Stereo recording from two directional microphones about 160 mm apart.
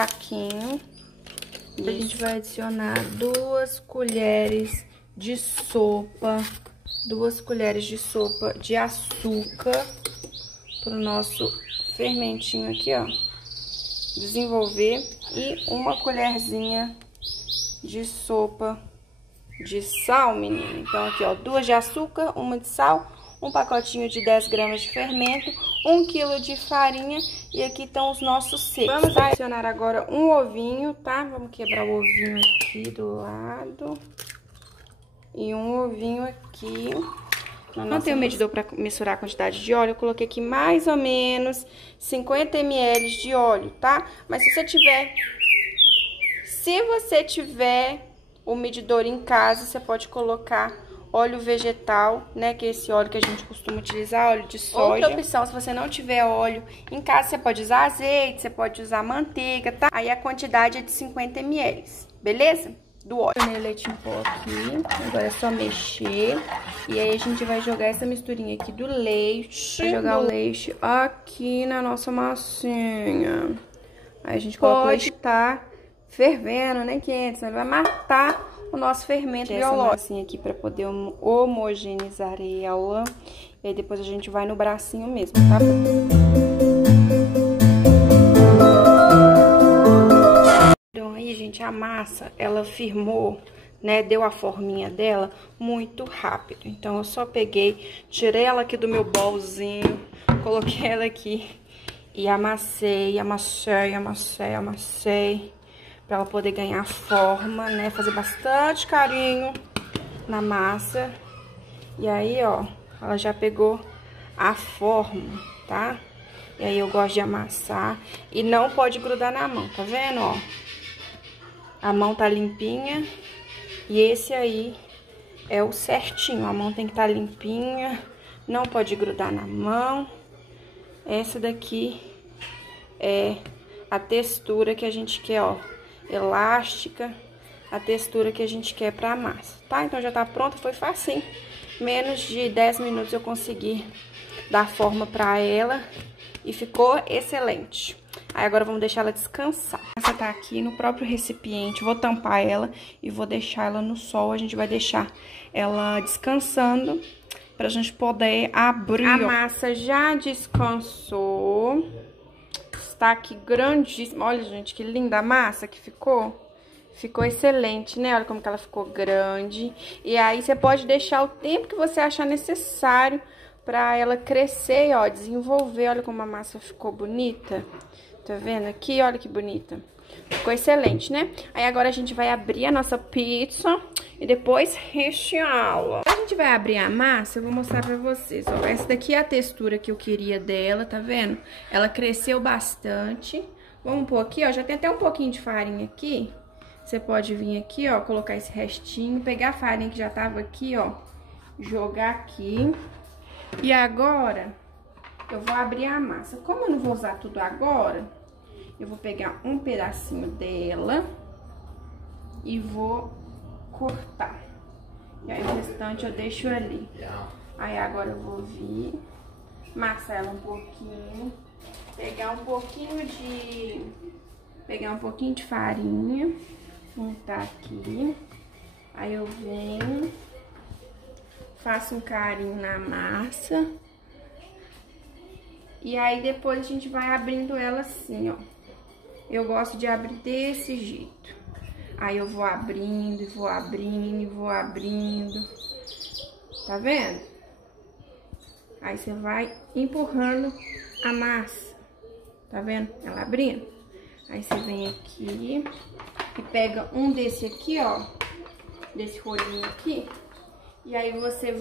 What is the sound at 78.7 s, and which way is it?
A woman's voice, 5° left (ahead or behind).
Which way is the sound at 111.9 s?
10° right (ahead or behind).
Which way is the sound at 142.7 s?
Centre (ahead or behind).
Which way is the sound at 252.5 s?
65° right (ahead or behind).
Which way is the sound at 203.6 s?
70° right (ahead or behind).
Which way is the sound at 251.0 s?
75° right (ahead or behind).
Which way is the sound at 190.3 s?
75° right (ahead or behind).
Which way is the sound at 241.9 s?
55° right (ahead or behind).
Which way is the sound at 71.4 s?
5° left (ahead or behind).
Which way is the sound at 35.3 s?
Centre (ahead or behind).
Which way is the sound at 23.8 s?
5° right (ahead or behind).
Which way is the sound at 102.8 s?
Centre (ahead or behind).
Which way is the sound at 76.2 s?
10° left (ahead or behind).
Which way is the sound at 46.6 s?
Centre (ahead or behind).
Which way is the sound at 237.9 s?
55° right (ahead or behind).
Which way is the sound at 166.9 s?
5° right (ahead or behind).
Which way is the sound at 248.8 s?
60° right (ahead or behind).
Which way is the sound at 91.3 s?
10° right (ahead or behind).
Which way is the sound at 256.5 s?
50° right (ahead or behind).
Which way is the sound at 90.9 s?
10° right (ahead or behind).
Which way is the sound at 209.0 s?
65° right (ahead or behind).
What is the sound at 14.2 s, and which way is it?
Speech, 10° left (ahead or behind).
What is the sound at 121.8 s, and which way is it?
A woman's voice, centre (ahead or behind).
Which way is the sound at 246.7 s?
55° right (ahead or behind).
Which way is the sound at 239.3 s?
65° right (ahead or behind).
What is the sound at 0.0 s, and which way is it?
Speech, 5° right (ahead or behind).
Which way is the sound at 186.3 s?
70° right (ahead or behind).